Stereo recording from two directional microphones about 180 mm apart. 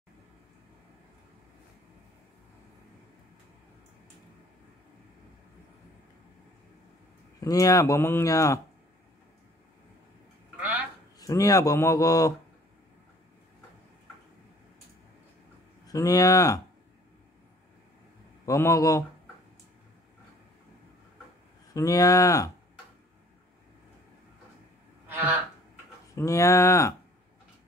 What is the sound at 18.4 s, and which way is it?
Speech, 20° left (ahead or behind).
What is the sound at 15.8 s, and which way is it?
Speech, 20° left (ahead or behind).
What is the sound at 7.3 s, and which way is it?
A man's voice, 20° left (ahead or behind).